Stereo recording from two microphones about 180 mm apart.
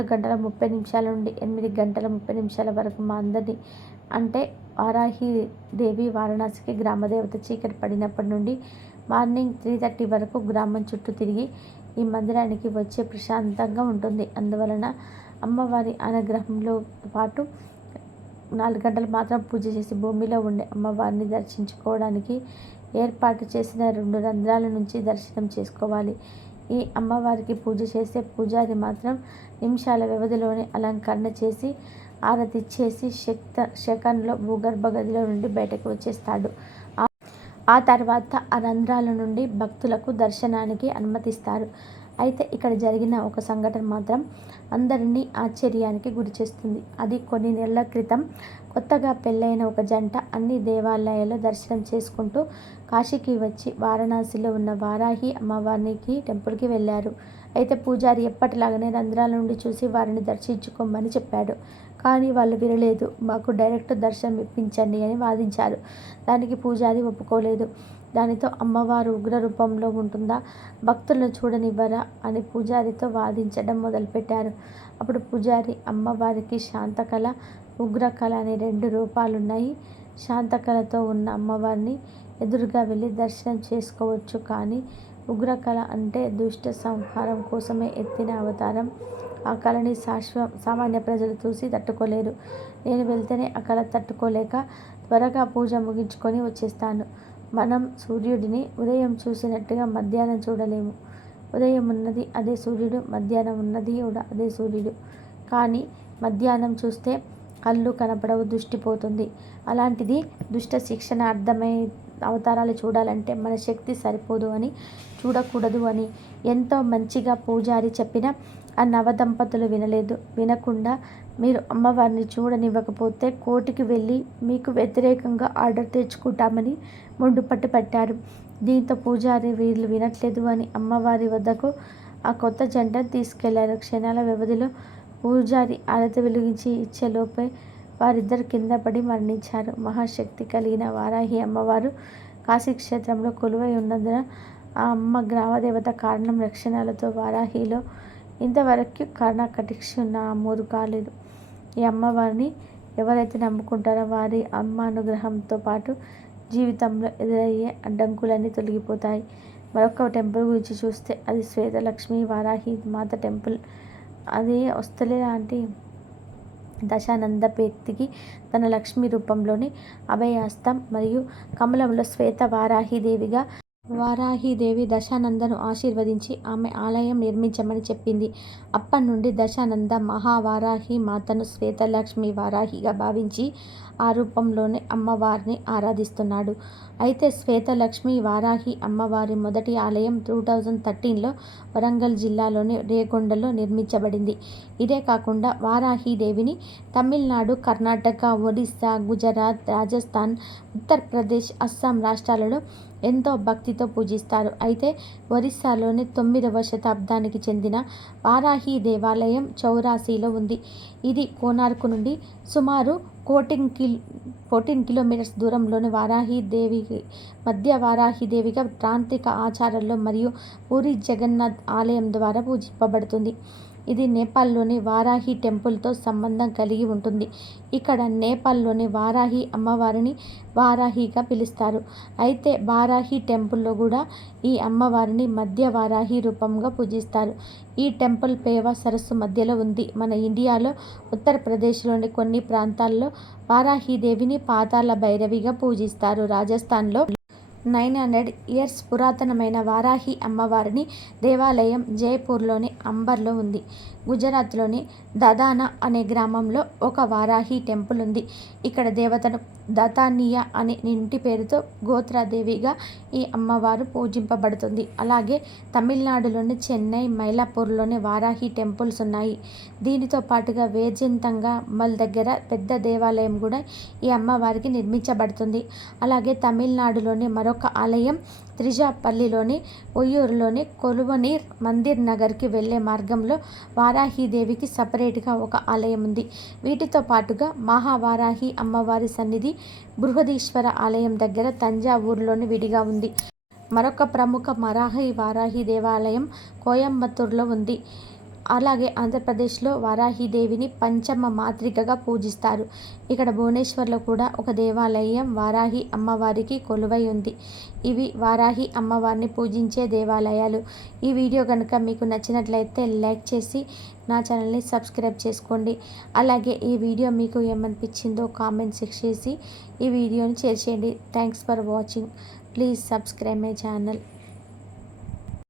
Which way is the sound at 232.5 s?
25° right (ahead or behind).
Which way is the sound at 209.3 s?
25° right (ahead or behind).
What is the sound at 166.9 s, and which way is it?
A woman's voice, 20° right (ahead or behind).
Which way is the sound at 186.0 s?
25° right (ahead or behind).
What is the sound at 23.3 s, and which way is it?
A woman's voice, 20° right (ahead or behind).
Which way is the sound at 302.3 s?
25° right (ahead or behind).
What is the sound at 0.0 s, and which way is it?
A woman's voice, 20° right (ahead or behind).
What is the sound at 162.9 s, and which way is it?
A woman's voice, 20° right (ahead or behind).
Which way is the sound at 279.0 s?
25° right (ahead or behind).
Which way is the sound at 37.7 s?
15° right (ahead or behind).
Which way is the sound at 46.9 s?
20° right (ahead or behind).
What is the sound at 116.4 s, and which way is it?
A woman's voice, 20° right (ahead or behind).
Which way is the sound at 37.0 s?
20° right (ahead or behind).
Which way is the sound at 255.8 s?
25° right (ahead or behind).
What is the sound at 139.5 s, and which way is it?
A woman's voice, 20° right (ahead or behind).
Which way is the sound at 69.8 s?
20° right (ahead or behind).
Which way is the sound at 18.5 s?
20° right (ahead or behind).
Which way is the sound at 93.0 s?
20° right (ahead or behind).